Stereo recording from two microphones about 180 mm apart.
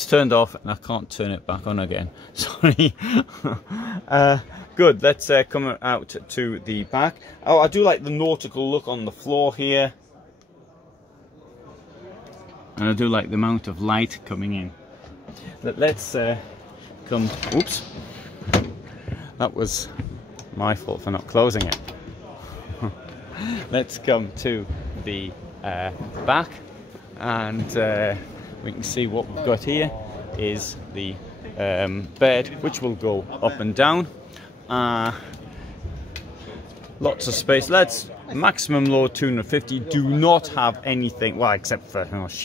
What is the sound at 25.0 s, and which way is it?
A man's voice, 5° left (ahead or behind).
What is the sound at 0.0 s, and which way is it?
Speech, 5° left (ahead or behind).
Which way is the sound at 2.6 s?
35° left (ahead or behind).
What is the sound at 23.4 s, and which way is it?
Speech, 25° left (ahead or behind).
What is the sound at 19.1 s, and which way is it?
A man's voice, 20° left (ahead or behind).